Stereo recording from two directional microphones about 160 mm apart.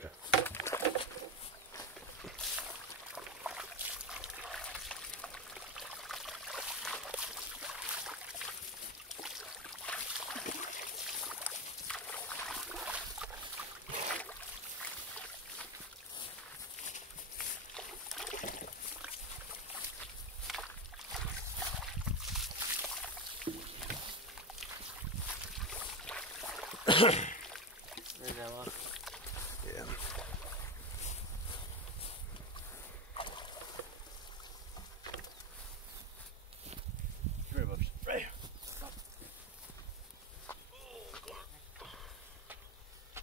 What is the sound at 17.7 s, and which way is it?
Boat, 5° left (ahead or behind).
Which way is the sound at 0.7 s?
15° left (ahead or behind).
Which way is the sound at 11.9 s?
5° left (ahead or behind).